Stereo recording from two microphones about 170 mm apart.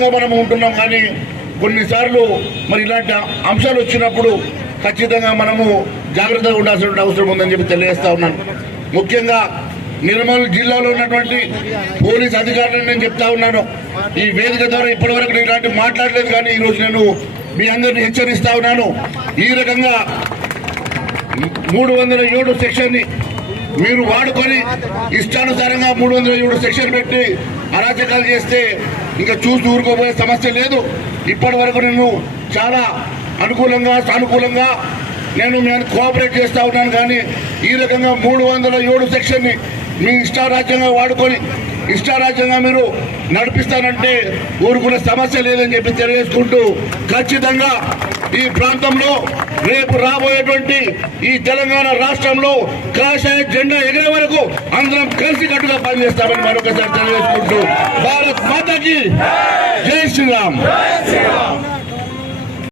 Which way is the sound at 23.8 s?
80° right.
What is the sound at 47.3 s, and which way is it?
A man's voice, 90° right.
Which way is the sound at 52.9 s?
90° right.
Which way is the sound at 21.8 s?
85° right.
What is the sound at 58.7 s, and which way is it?
A man's voice, 85° right.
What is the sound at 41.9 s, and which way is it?
A man's voice, 90° right.